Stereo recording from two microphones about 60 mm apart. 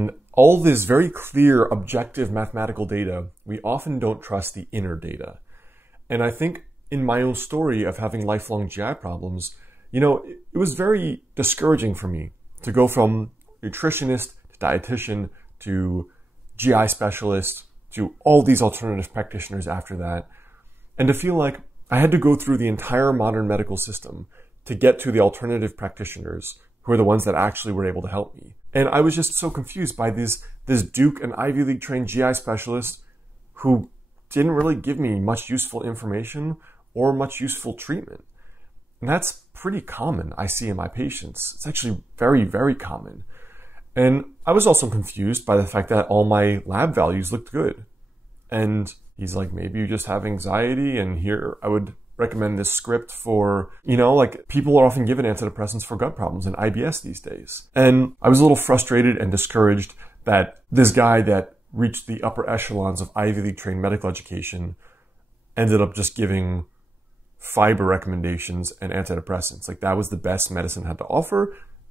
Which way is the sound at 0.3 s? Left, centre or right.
Right.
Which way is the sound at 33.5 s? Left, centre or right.
Right.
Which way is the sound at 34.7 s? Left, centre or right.
Right.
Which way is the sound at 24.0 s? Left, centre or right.
Right.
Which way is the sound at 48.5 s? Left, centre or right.
Right.